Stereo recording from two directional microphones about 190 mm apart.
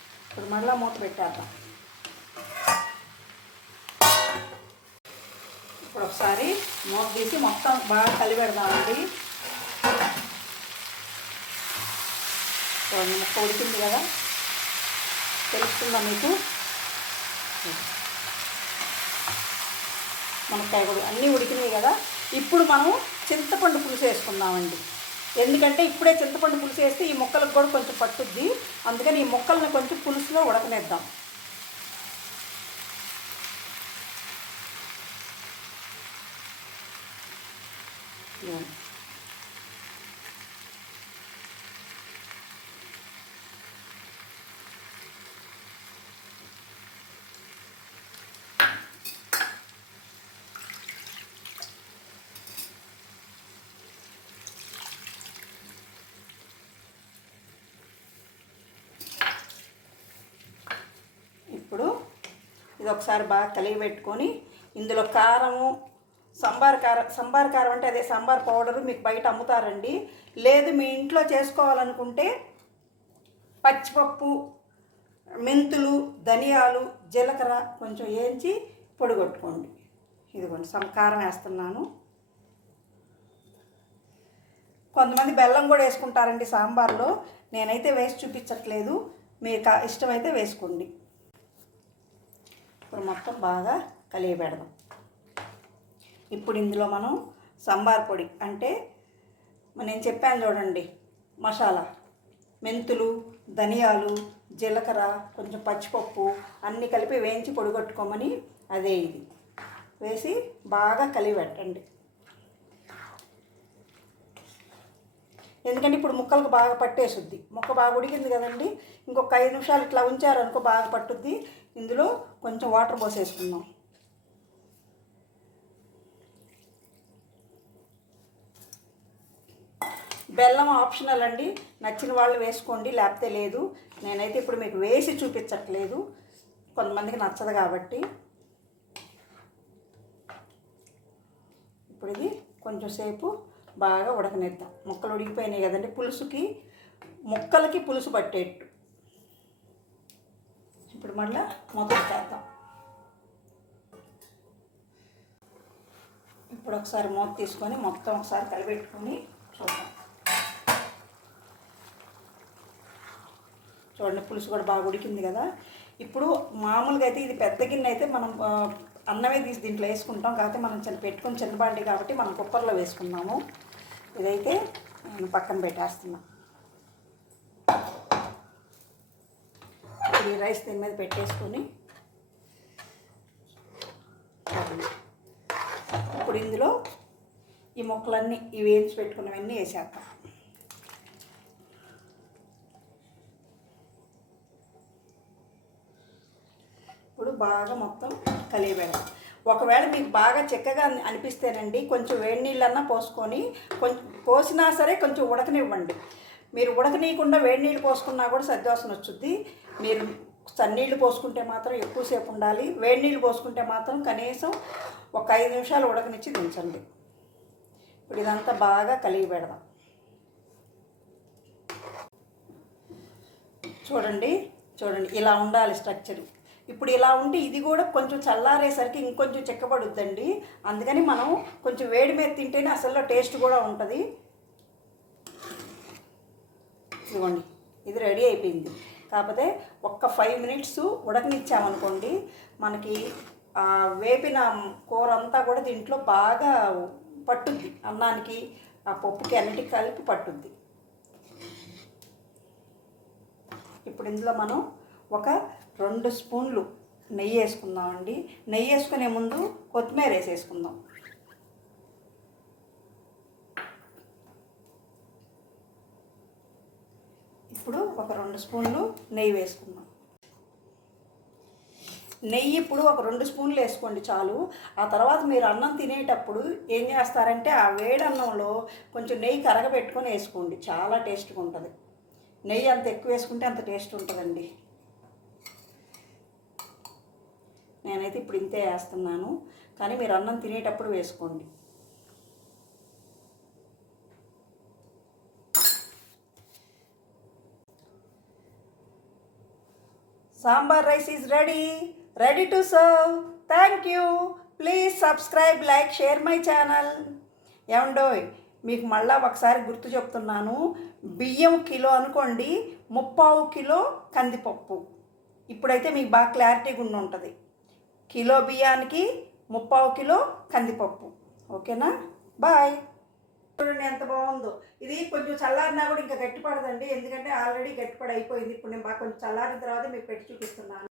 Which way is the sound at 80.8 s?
45° left (ahead or behind).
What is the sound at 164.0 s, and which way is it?
Speech, 30° left (ahead or behind).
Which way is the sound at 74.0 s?
50° left (ahead or behind).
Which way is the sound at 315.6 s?
25° left (ahead or behind).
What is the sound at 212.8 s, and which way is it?
A woman's voice, 30° left (ahead or behind).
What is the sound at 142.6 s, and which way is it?
Speech, 25° left (ahead or behind).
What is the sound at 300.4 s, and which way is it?
A woman's voice, 20° left (ahead or behind).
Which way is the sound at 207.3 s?
30° left (ahead or behind).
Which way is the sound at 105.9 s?
35° left (ahead or behind).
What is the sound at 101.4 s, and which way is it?
A woman's voice, 35° left (ahead or behind).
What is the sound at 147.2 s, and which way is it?
Speech, 30° left (ahead or behind).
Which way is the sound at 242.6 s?
30° left (ahead or behind).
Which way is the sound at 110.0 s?
25° left (ahead or behind).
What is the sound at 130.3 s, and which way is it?
A woman's voice, 25° left (ahead or behind).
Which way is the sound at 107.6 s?
30° left (ahead or behind).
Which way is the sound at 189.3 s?
40° left (ahead or behind).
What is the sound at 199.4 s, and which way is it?
A woman's voice, 35° left (ahead or behind).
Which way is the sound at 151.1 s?
35° left (ahead or behind).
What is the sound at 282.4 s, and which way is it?
A woman's voice, 35° left (ahead or behind).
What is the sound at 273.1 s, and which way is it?
A woman's voice, 35° left (ahead or behind).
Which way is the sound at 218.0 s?
30° left (ahead or behind).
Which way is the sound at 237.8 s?
30° left (ahead or behind).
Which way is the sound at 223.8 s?
30° left (ahead or behind).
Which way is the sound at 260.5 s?
35° left (ahead or behind).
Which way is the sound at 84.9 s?
30° left (ahead or behind).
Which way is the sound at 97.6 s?
40° left (ahead or behind).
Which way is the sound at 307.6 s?
20° left (ahead or behind).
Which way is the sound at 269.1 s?
25° left (ahead or behind).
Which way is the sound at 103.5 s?
40° left (ahead or behind).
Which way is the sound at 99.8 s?
35° left (ahead or behind).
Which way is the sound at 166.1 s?
35° left (ahead or behind).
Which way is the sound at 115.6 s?
25° left (ahead or behind).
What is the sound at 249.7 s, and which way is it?
Speech, 30° left (ahead or behind).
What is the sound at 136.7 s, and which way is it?
A woman's voice, 30° left (ahead or behind).